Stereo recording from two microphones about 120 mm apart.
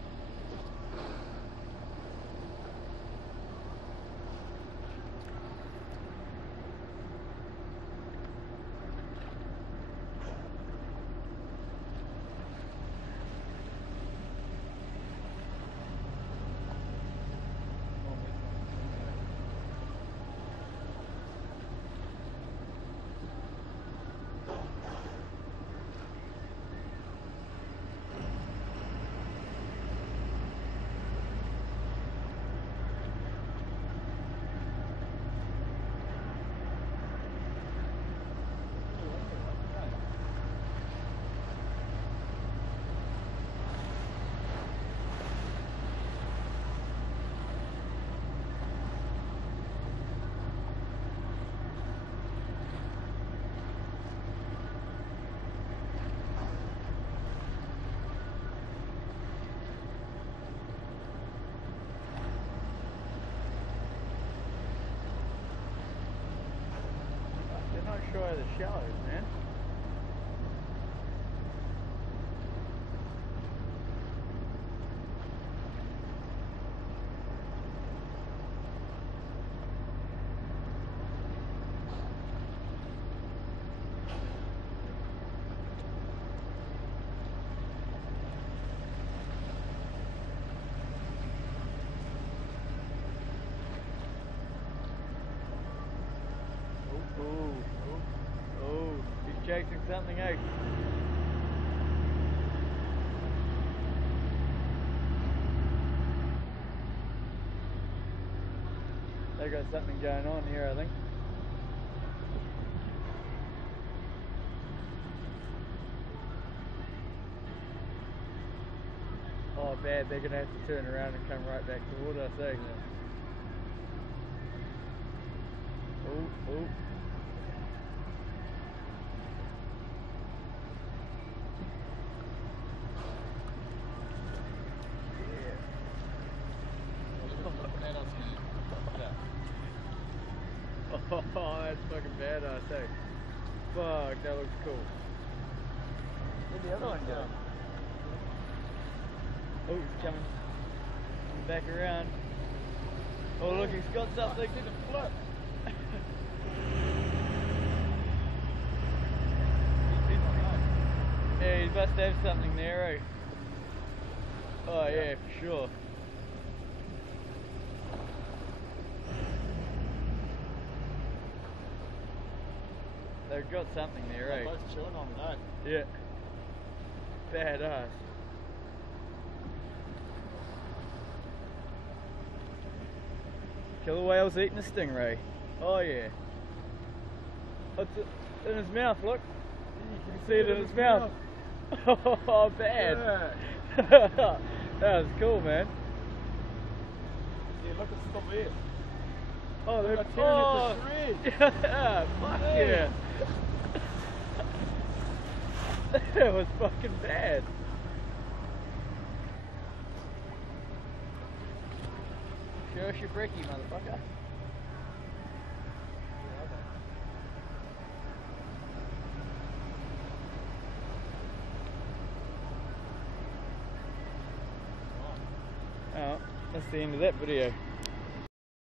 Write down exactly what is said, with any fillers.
The shallows, man. Chasing something out. They got something going on here, I think. Oh, bad. They're gonna have to turn around and come right back toward us, eh? Oh, oh. Oh, that's fucking badass, eh? Fuck, that looks cool. Where'd the other one go? Oh, he's coming. Coming back around. Oh, look, he's got something. See the flip. Yeah, he must have something there, eh? Oh, yeah, for sure. They've got something there, eh? They're both chewing on it, eh? Yeah. Badass. Killer whale's eating a stingray. Oh yeah. What's it in his mouth, look. You can see it in his mouth. Oh, bad. Yeah. That was cool, man. Yeah, look, it's still there. Oh, they're tearing oh, it to shreds. Yeah, fuck yeah. That was fucking bad. Show us your brekkie, motherfucker. Oh, that's the end of that video.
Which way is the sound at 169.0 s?
60° right (ahead or behind).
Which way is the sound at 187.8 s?
10° left (ahead or behind).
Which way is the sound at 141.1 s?
5° left (ahead or behind).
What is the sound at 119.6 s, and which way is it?
Speech, 15° left (ahead or behind).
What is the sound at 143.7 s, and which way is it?
Speech, 5° left (ahead or behind).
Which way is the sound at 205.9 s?
15° left (ahead or behind).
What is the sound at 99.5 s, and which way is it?
Speech, 10° left (ahead or behind).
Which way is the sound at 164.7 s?
5° left (ahead or behind).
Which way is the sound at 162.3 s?
5° left (ahead or behind).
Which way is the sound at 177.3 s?
10° left (ahead or behind).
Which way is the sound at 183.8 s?
15° left (ahead or behind).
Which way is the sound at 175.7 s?
5° left (ahead or behind).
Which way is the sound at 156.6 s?
60° right (ahead or behind).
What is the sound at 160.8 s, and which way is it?
Vehicle, 50° right (ahead or behind).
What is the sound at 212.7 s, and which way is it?
Speech, 10° left (ahead or behind).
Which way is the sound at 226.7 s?
15° left (ahead or behind).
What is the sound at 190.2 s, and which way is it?
Speech, 10° left (ahead or behind).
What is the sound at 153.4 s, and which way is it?
Speech, centre (ahead or behind).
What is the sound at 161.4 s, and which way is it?
Vehicle, 5° left (ahead or behind).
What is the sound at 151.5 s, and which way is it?
Speech, 5° left (ahead or behind).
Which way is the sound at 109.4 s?
15° left (ahead or behind).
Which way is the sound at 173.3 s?
5° left (ahead or behind).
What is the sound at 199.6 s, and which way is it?
Speech, 10° left (ahead or behind).